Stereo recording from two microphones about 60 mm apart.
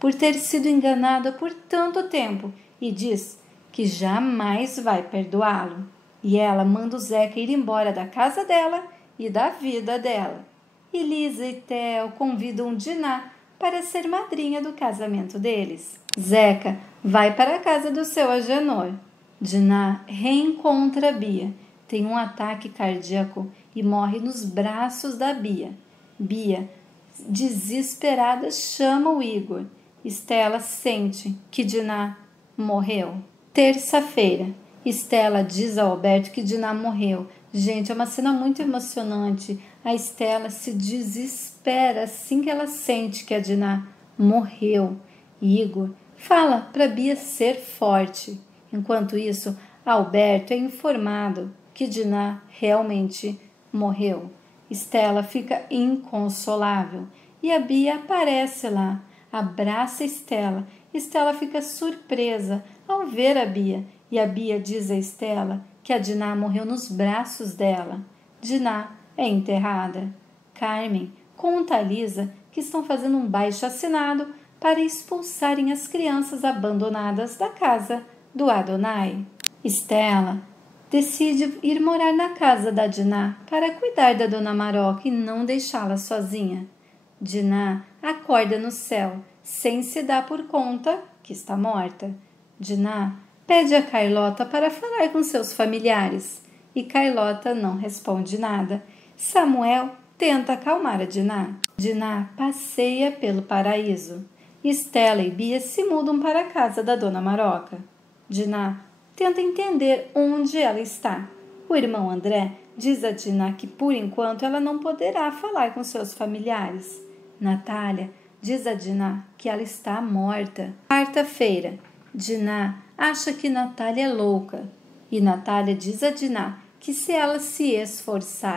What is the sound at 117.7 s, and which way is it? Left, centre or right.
A woman's voice, centre.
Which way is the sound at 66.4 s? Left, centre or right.
Centre.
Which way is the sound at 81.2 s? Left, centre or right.
Centre.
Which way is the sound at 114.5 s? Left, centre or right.
Centre.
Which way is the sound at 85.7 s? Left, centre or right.
Centre.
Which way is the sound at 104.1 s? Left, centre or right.
Centre.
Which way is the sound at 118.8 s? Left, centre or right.
Centre.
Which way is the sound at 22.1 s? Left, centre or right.
Centre.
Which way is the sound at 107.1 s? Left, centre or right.
Centre.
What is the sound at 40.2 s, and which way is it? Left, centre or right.
A woman's voice, centre.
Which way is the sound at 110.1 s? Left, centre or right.
Left.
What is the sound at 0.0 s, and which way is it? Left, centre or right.
A woman's voice, centre.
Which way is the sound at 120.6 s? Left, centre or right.
Centre.